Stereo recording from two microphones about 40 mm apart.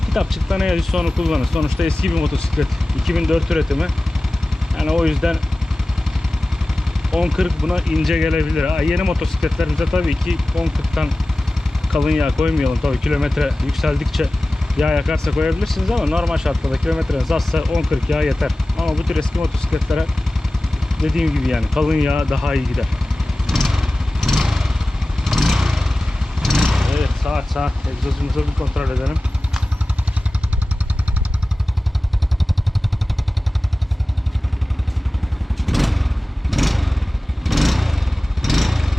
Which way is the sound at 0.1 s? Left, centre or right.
Centre.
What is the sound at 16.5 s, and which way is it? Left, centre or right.
Speech, centre.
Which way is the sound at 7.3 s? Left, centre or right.
Centre.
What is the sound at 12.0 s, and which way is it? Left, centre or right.
Speech, centre.